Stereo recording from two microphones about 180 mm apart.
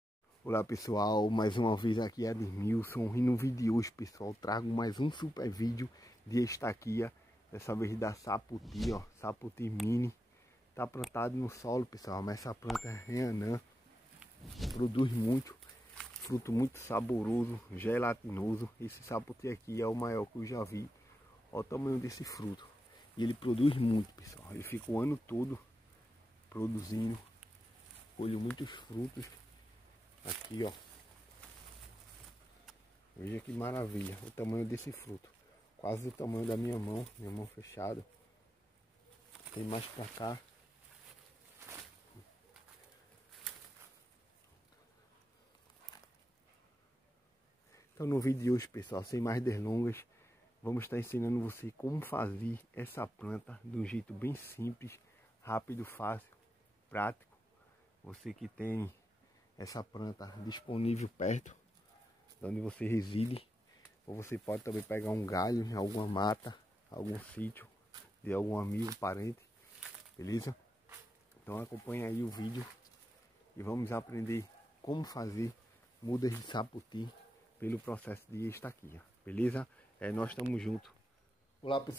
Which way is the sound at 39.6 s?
30° left (ahead or behind).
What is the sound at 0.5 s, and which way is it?
Speech, 15° left (ahead or behind).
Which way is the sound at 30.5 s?
25° left (ahead or behind).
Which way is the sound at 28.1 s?
30° left (ahead or behind).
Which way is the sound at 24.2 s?
15° left (ahead or behind).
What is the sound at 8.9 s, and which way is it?
Speech, 15° left (ahead or behind).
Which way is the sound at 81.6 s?
25° left (ahead or behind).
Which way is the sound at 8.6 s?
Centre (ahead or behind).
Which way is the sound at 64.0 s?
15° left (ahead or behind).